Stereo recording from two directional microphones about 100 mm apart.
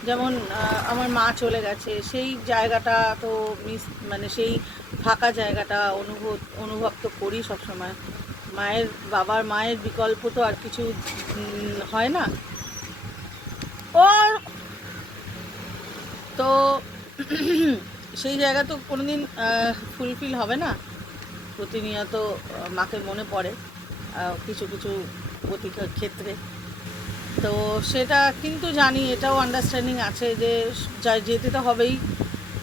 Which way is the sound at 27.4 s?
5° right (ahead or behind).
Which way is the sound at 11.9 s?
10° right (ahead or behind).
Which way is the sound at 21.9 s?
5° right (ahead or behind).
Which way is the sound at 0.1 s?
5° right (ahead or behind).